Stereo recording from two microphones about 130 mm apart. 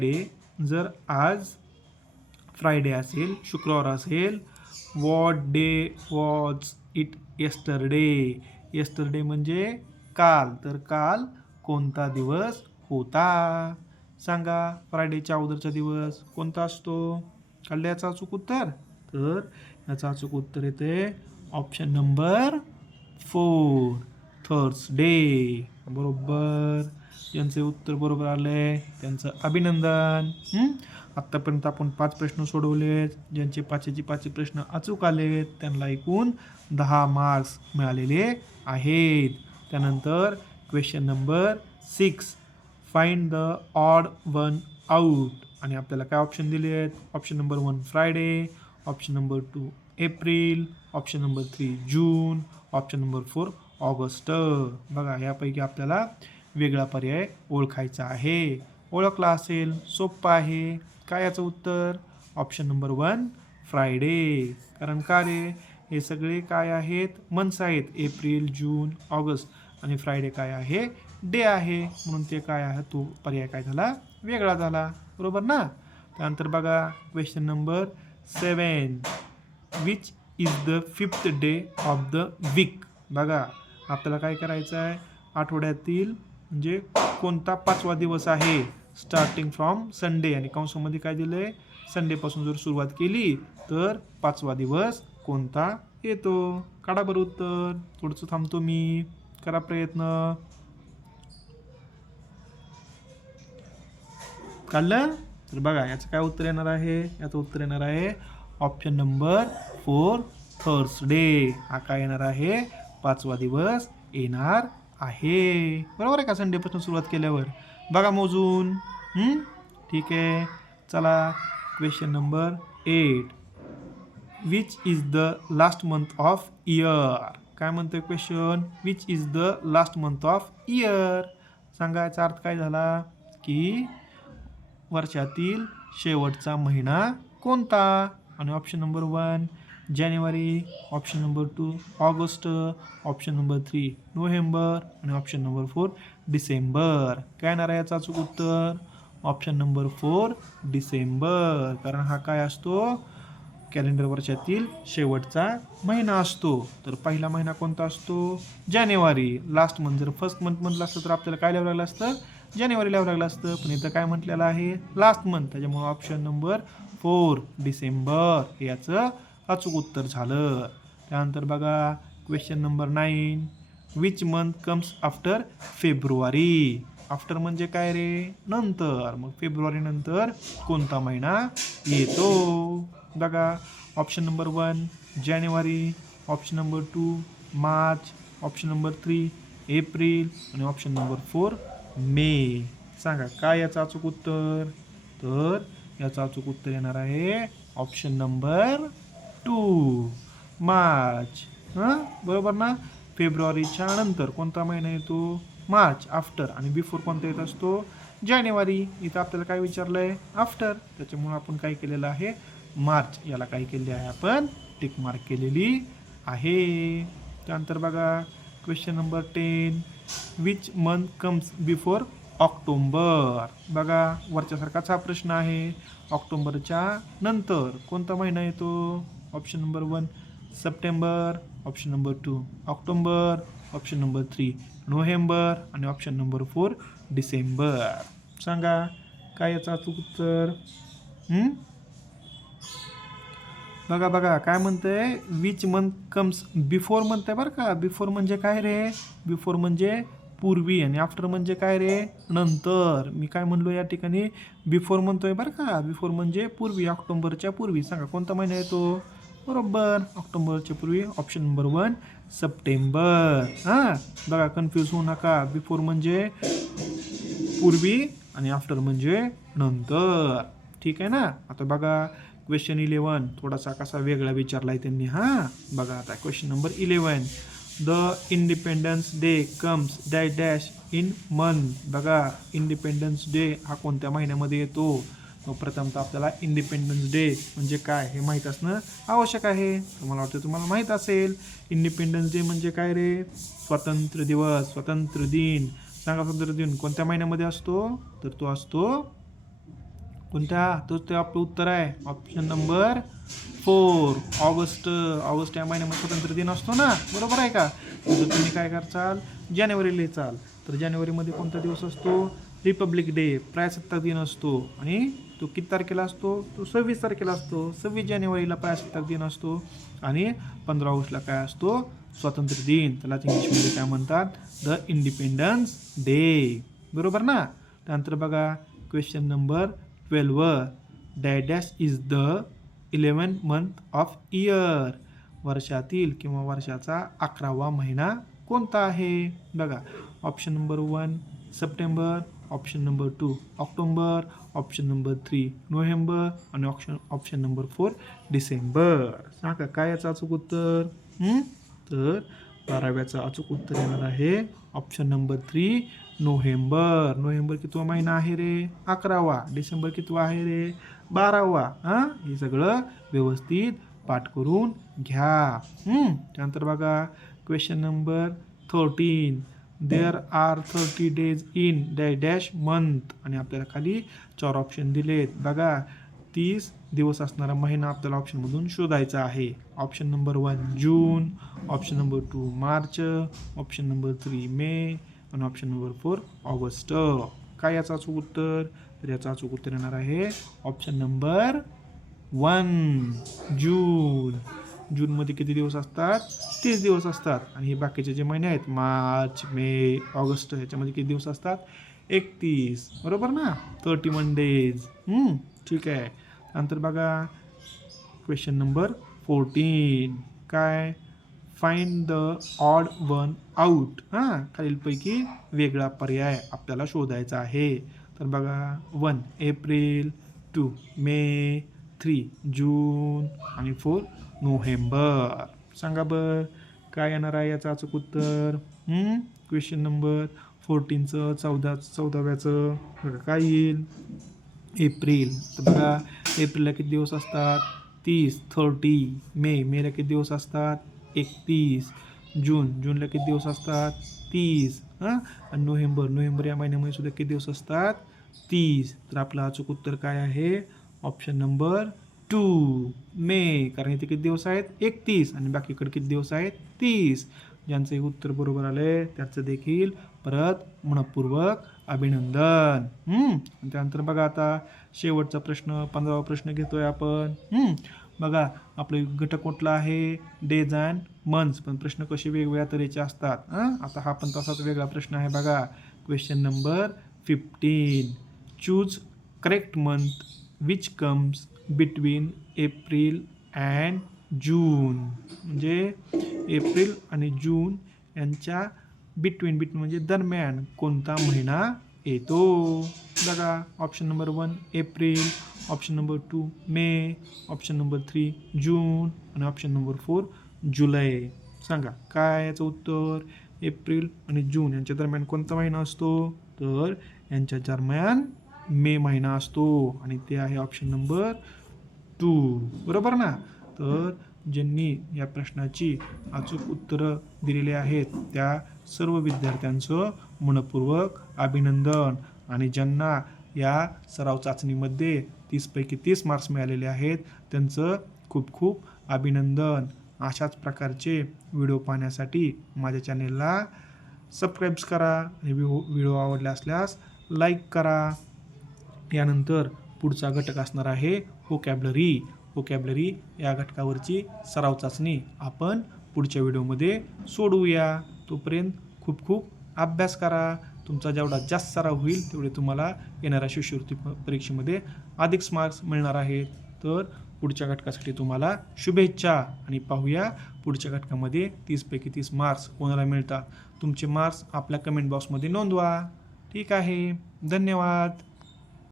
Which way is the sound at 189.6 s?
10° right (ahead or behind).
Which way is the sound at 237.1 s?
5° right (ahead or behind).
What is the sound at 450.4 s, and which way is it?
Speech, 5° left (ahead or behind).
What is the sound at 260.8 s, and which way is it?
Speech, 15° right (ahead or behind).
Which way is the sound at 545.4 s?
5° right (ahead or behind).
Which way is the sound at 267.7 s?
5° right (ahead or behind).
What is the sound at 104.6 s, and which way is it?
Speech, centre (ahead or behind).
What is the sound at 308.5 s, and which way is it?
A man's voice, 10° right (ahead or behind).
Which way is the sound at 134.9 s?
10° right (ahead or behind).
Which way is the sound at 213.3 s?
10° right (ahead or behind).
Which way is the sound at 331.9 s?
10° right (ahead or behind).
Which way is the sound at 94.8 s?
10° right (ahead or behind).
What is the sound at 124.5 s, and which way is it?
Speech, 15° right (ahead or behind).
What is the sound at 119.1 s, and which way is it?
Speech, 5° right (ahead or behind).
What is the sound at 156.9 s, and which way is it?
Speech, 15° right (ahead or behind).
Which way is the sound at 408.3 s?
10° right (ahead or behind).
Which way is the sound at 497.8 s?
10° right (ahead or behind).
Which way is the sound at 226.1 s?
25° right (ahead or behind).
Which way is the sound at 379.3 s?
5° right (ahead or behind).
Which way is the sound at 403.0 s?
10° right (ahead or behind).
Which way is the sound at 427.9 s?
Centre (ahead or behind).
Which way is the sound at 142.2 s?
10° right (ahead or behind).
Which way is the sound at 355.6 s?
5° right (ahead or behind).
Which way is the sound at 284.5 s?
5° right (ahead or behind).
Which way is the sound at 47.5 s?
10° right (ahead or behind).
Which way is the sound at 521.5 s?
10° right (ahead or behind).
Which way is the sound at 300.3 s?
5° right (ahead or behind).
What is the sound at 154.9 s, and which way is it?
Speech, 5° left (ahead or behind).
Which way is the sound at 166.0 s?
10° right (ahead or behind).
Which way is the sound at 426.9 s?
10° left (ahead or behind).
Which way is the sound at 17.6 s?
5° right (ahead or behind).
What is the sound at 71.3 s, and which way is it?
Speech, 5° right (ahead or behind).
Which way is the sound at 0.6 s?
10° right (ahead or behind).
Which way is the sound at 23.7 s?
10° right (ahead or behind).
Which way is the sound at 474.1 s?
20° right (ahead or behind).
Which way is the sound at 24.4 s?
10° right (ahead or behind).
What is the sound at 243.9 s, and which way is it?
Speech, 10° right (ahead or behind).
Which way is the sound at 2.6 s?
10° right (ahead or behind).